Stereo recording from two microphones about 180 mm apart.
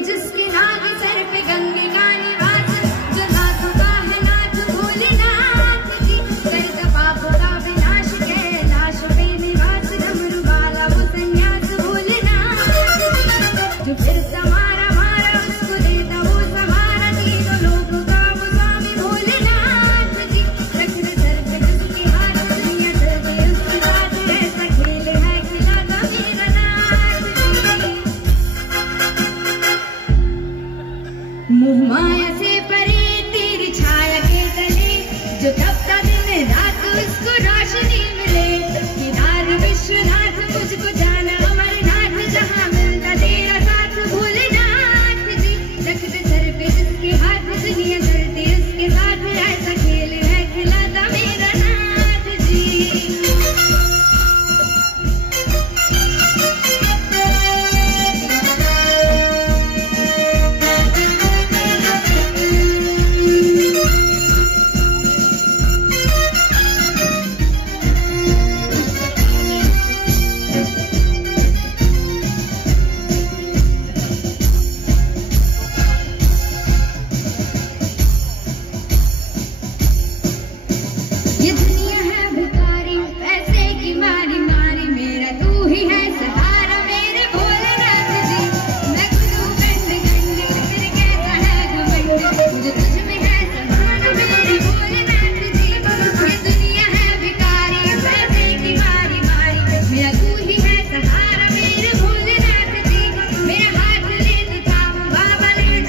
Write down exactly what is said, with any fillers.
जिसके नाग सर पे गंगे का निवास, जो नाथों का है नाथ भोलेनाथ जी, दर्द पापों का विनाश कैलाश पे निवास, डमरू वाला वो सन्यास भोलेनाथ जी, जो फिर समारा मारा उसको देता वो सहारा, तीनों लोगों का वो स्वामी भोलेनाथ जी, चक्र सर पे जिसके हाथ, दुनिया चलते उसके साथ, ऐसा खेल है खिलाता मेरा नाथ जी। मोह माया से परे तेरी छाया के तले, जो तपता दिन रात उसको रोशनी मिले, केदार विश्वनाथ मुझको जाना अमरनाथ, जहाँ मिलता तेरा साथ भोलेनाथ जी, रखते सर पे जिसके हाथ, दुनिया चलती उसके साथ, ऐसा खेल है खिलाता मेरा नाथ जी। ये दुनिया है भिखारी पैसे की मारी मारी, मेरा तू ही है सहारा मेरे भोलेनाथ जी, मैं गुरु गंड गंड फिर कहता है घमंड, मुझे तुझ में है समाना मेरे भोलेनाथ जी। ये दुनिया है भिखारी पैसे की मारी मारी, मेरा तू ही है सहारा मेरे भोलेनाथ जी, मेरा हाथ ले तू थाम बाबा ले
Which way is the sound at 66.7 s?
30° left (ahead or behind).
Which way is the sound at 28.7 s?
15° left (ahead or behind).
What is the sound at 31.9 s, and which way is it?
Music, 20° left (ahead or behind).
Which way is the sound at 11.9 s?
20° left (ahead or behind).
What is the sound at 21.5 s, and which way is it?
Music, 20° left (ahead or behind).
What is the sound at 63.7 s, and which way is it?
Music, 30° left (ahead or behind).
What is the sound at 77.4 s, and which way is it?
Music, 25° left (ahead or behind).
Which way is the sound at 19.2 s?
20° left (ahead or behind).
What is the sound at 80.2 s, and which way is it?
Music, 25° left (ahead or behind).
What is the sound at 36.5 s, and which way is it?
Music, 30° left (ahead or behind).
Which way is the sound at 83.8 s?
25° left (ahead or behind).